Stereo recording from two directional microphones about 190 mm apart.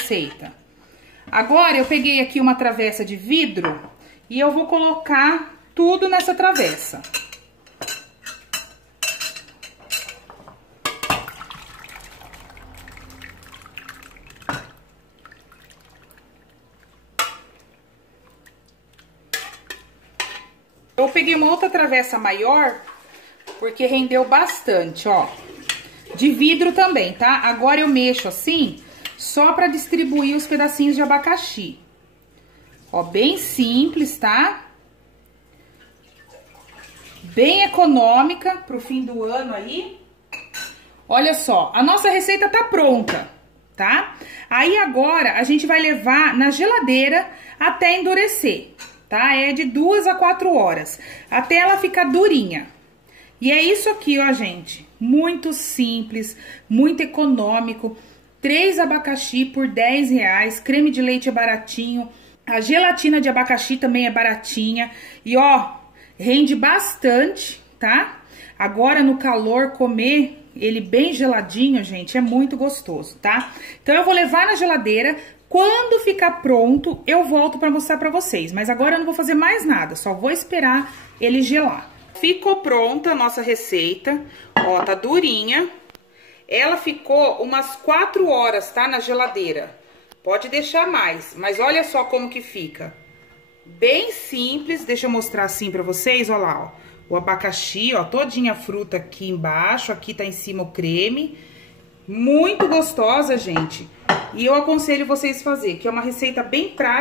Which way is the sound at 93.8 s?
60° left (ahead or behind).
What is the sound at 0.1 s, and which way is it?
A woman's voice, 50° right (ahead or behind).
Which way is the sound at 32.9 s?
50° right (ahead or behind).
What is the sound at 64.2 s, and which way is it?
A child's voice, 45° right (ahead or behind).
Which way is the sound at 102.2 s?
55° left (ahead or behind).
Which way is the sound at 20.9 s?
55° right (ahead or behind).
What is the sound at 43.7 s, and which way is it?
A woman's voice, 50° right (ahead or behind).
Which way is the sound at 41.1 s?
45° right (ahead or behind).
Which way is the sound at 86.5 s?
55° left (ahead or behind).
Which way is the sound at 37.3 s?
50° right (ahead or behind).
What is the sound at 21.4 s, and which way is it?
Speech, 55° right (ahead or behind).